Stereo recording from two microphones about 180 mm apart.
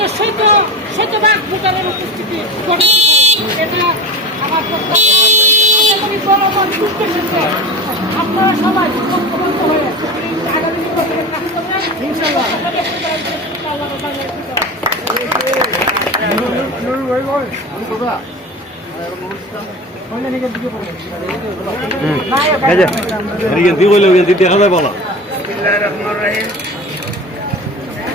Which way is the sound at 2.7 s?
35° right (ahead or behind).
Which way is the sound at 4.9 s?
40° right (ahead or behind).